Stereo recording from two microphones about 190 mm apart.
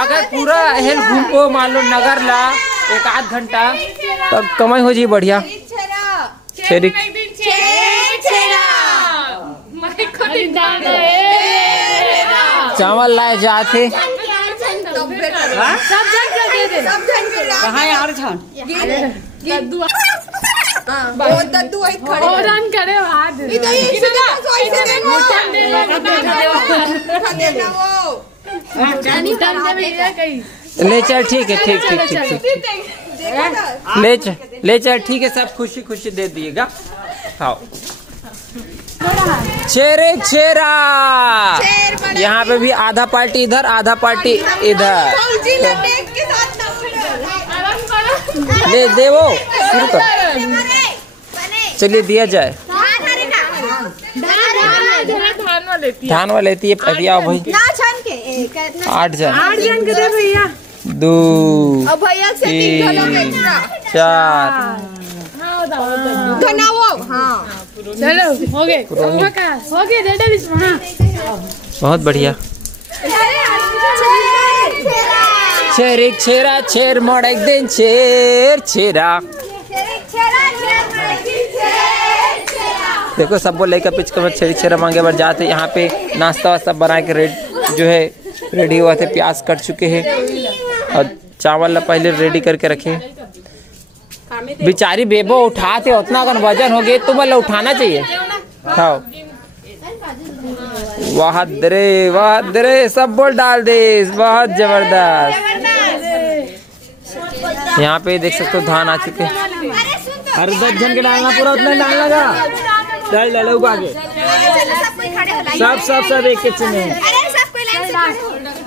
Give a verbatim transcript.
अगर पूरा हेल घूमो मान लो नगर ला एक आध घंटा तब कमाई हो जी बढ़िया। चावल लाए जाते ले चल ठीक है ठीक ठीक ठीक ठीक ले चल ले चल ठीक है सब खुशी खुशी दे दिएगा। खाओ चेरे चेरा यहाँ पे भी आधा पार्टी इधर आधा पार्टी इधर ले दे वो शुरू कर चलिए दिया जाए। धान वाले लेती है भैया भाई आठ जन आठ जन के दे भैया दो तीन चार चलो हो गए हो गए दे दे इसमें बहुत बढ़िया। छेर एक छेरा छेर मोड़ एक दिन छेर छेरा देखो सब बोल लेकर पिचकर में छेरी छेरा मांगे बार जाते यहाँ पे नाश्ता वास्ता बना के रेड जो है रेडी हुआ थे प्याज कट चुके हैं और चावल ला पहले रेडी करके रखे। बेचारी बेबो उठाते उतना अगर वजन हो गए तो मतलब उठाना चाहिए। खाओ वाह दरे वाह दरे सब बोल डाल दे बहुत जबरदस्त। यहाँ पे देख सकते हो धान आ चुके अरे दस जन के डालना पूरा उतना डालना का डाल डालो आगे सब सब सब एक के चुने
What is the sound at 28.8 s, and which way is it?
A woman's voice, 55° left (ahead or behind).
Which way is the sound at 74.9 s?
15° left (ahead or behind).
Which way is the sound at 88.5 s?
10° left (ahead or behind).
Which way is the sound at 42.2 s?
10° right (ahead or behind).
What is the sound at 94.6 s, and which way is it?
Speech, 5° right (ahead or behind).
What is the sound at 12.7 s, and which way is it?
Speech, 25° left (ahead or behind).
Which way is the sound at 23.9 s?
65° right (ahead or behind).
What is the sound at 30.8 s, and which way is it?
Speech, 15° right (ahead or behind).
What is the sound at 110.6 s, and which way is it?
Speech, 30° right (ahead or behind).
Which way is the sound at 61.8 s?
60° left (ahead or behind).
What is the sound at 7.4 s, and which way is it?
Speech, 25° right (ahead or behind).